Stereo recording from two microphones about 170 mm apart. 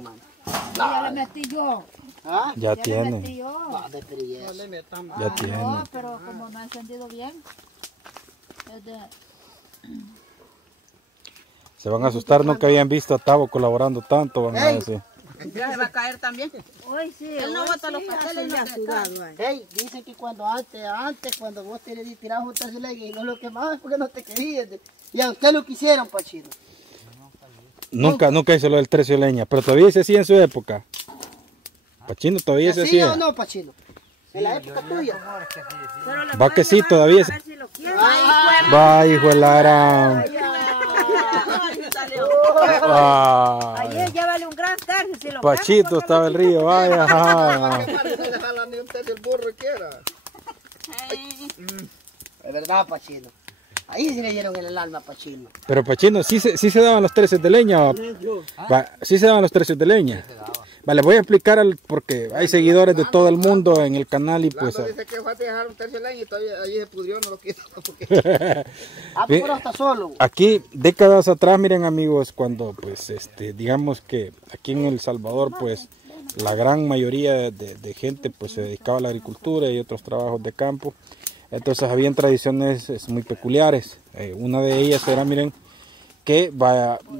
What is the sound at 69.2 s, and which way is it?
Speech, 25° right (ahead or behind).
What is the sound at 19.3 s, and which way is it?
Speech, 10° right (ahead or behind).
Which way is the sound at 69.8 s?
10° right (ahead or behind).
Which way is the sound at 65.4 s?
80° right.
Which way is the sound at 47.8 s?
60° right (ahead or behind).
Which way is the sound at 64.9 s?
80° right.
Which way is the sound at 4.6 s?
90° right.